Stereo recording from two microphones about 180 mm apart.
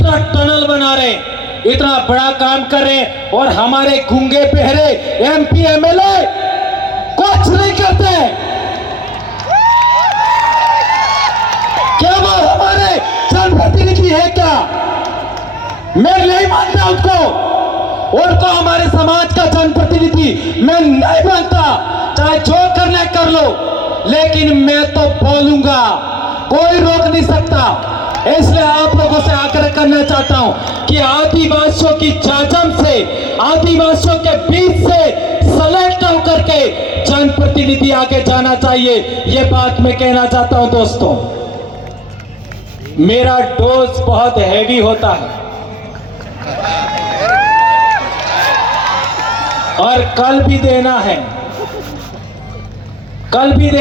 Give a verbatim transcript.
इतना टनल बना रहे, इतना बड़ा काम कर रहे हैं, और हमारे गूंगे बहरे एमपी एमएलए कुछ नहीं करते। क्या वो हमारे जनप्रतिनिधि है क्या? मैं नहीं मानता उसको, और तो हमारे समाज का जनप्रतिनिधि मैं नहीं मानता। चाहे जो करना कर लो, लेकिन मैं तो बोलूंगा, कोई रोक नहीं सकता। इसलिए आप लोगों से आग्रह करना चाहता हूं कि आदिवासियों की जाजम से, आदिवासियों के बीच से सेलेक्ट होकर के जनप्रतिनिधि आगे जाना चाहिए। ये बात मैं कहना चाहता हूं दोस्तों। मेरा डोज बहुत हैवी होता है, और कल भी देना है, कल भी दे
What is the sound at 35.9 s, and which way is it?
A man's voice, 25° left (ahead or behind).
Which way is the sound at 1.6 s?
25° left (ahead or behind).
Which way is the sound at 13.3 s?
20° left (ahead or behind).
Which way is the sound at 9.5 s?
30° right (ahead or behind).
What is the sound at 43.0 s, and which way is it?
Speech, 25° left (ahead or behind).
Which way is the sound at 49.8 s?
30° left (ahead or behind).